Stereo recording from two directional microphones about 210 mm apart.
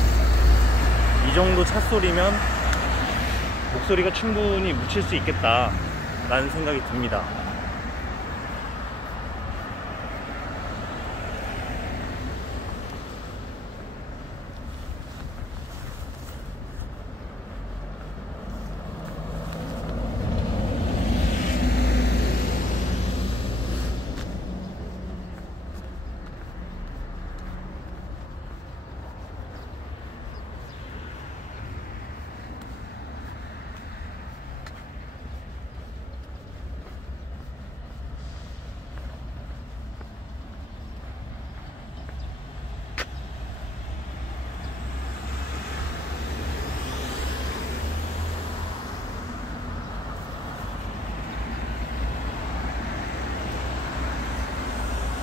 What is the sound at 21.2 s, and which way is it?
Vehicle, 40° left (ahead or behind).